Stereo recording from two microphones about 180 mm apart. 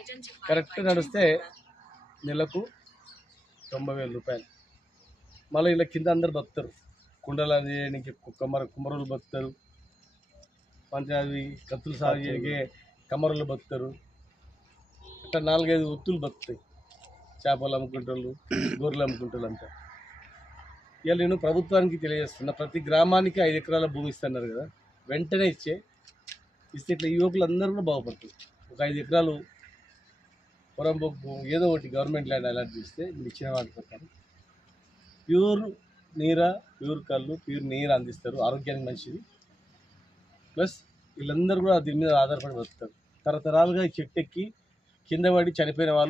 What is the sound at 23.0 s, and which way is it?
Speech, centre (ahead or behind).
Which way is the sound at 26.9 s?
Centre (ahead or behind).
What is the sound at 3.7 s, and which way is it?
Speech, centre (ahead or behind).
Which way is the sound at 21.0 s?
Centre (ahead or behind).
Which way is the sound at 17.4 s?
5° left (ahead or behind).